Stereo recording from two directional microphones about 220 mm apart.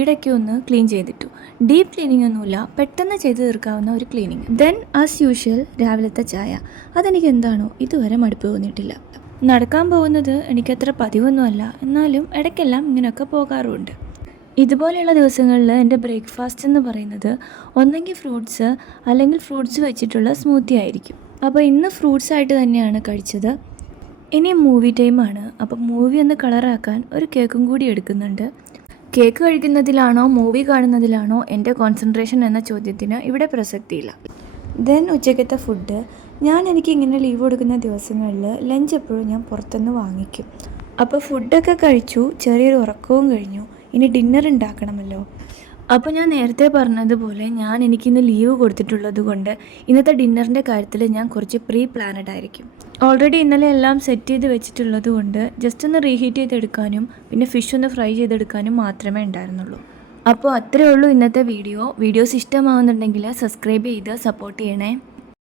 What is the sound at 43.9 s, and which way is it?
A woman's voice, 50° right (ahead or behind).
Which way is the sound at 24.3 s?
45° right (ahead or behind).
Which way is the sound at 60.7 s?
50° right (ahead or behind).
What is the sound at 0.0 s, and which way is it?
A woman's voice, 45° right (ahead or behind).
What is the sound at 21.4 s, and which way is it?
A woman's voice, 40° right (ahead or behind).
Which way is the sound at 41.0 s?
50° right (ahead or behind).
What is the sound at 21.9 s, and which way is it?
A woman's voice, 35° right (ahead or behind).